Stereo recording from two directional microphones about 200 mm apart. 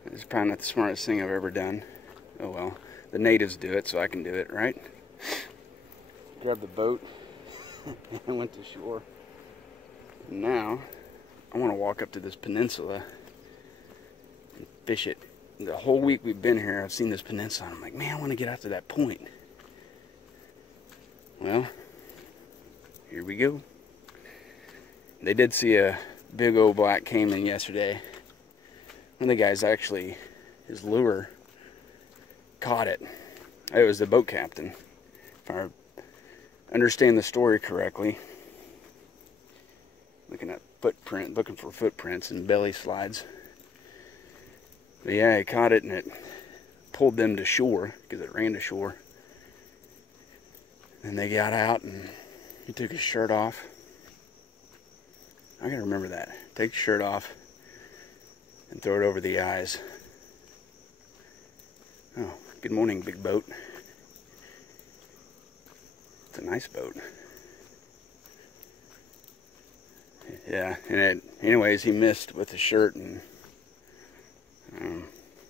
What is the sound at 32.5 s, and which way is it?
Speech, 20° left (ahead or behind).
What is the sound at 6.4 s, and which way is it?
Speech, 30° right (ahead or behind).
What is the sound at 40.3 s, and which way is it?
Speech, 5° left (ahead or behind).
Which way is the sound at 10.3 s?
5° right (ahead or behind).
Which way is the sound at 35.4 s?
15° left (ahead or behind).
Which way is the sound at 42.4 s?
25° left (ahead or behind).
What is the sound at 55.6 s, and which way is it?
Speech, 20° left (ahead or behind).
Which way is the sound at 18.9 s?
25° left (ahead or behind).